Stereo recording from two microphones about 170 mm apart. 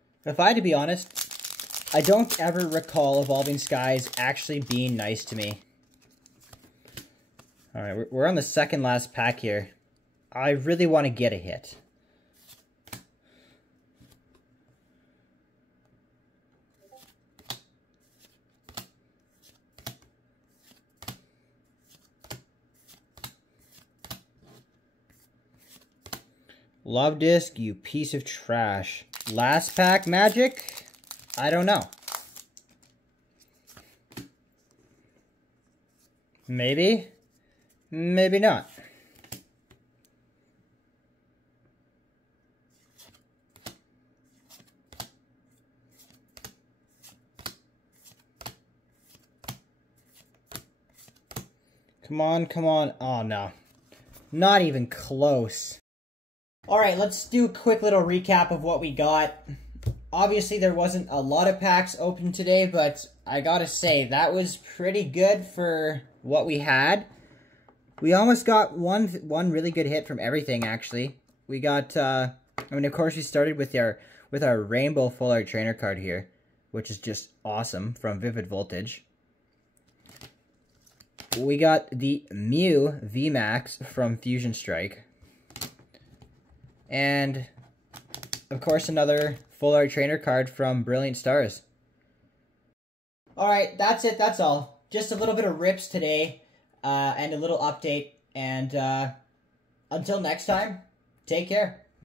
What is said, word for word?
If I had to be honest, I don't ever recall Evolving Skies actually being nice to me. Alright, we're on the second last pack here. I really want to get a hit. Luvdisc, you piece of trash. Last pack magic? I don't know. Maybe. Maybe not. Come on, come on. Oh, no. Not even close. Alright, let's do a quick little recap of what we got. Obviously, there wasn't a lot of packs open today, but I gotta say, that was pretty good for what we had. We almost got one one really good hit from everything, actually. We got, uh, I mean, of course, we started with our, with our Rainbow Full Art Trainer card here, which is just awesome, from Vivid Voltage. We got the Mew V MAX from Fusion Strike. And, of course, another Full Art Trainer card from Brilliant Stars. Alright, that's it, that's all. Just a little bit of rips today, uh, and a little update. And, uh, until next time, take care.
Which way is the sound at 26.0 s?
30° right (ahead or behind).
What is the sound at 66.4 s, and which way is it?
Speech, 5° left (ahead or behind).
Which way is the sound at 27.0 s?
20° left (ahead or behind).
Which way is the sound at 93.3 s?
25° left (ahead or behind).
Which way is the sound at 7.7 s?
10° left (ahead or behind).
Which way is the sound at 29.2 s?
10° left (ahead or behind).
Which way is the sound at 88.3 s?
10° left (ahead or behind).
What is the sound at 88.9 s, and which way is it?
Speech, 15° left (ahead or behind).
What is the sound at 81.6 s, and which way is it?
Speech, 10° left (ahead or behind).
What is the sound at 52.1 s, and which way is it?
Speech, 20° left (ahead or behind).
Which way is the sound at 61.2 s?
40° left (ahead or behind).